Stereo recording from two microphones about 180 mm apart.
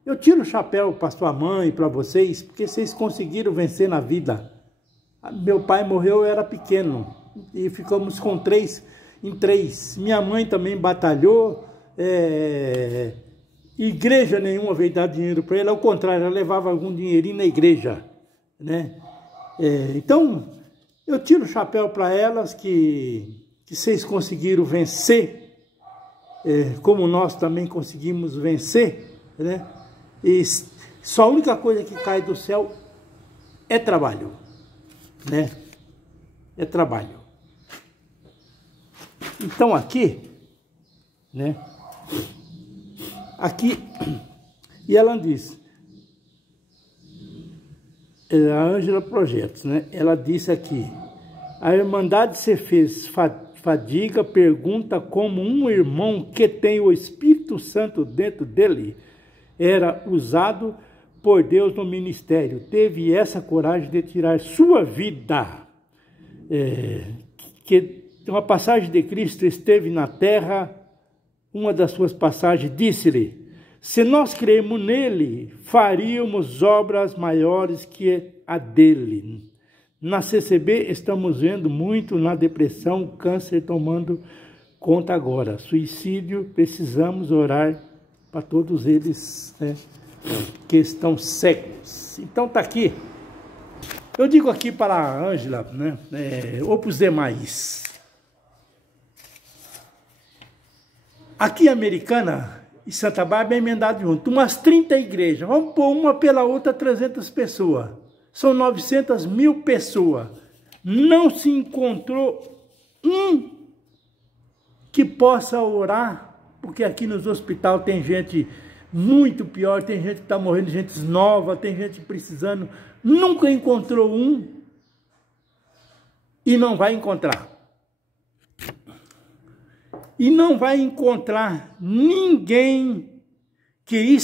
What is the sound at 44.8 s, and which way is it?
A man's voice, 20° left (ahead or behind).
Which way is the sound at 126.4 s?
10° right (ahead or behind).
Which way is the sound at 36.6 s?
15° left (ahead or behind).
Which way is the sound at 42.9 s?
10° left (ahead or behind).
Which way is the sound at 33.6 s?
15° left (ahead or behind).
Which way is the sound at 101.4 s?
Centre (ahead or behind).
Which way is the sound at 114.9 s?
10° right (ahead or behind).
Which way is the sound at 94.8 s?
15° right (ahead or behind).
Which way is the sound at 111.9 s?
5° left (ahead or behind).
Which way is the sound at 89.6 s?
15° left (ahead or behind).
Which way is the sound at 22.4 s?
20° left (ahead or behind).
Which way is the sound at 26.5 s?
20° left (ahead or behind).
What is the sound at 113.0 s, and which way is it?
Hoot, centre (ahead or behind).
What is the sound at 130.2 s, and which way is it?
Speech, 10° right (ahead or behind).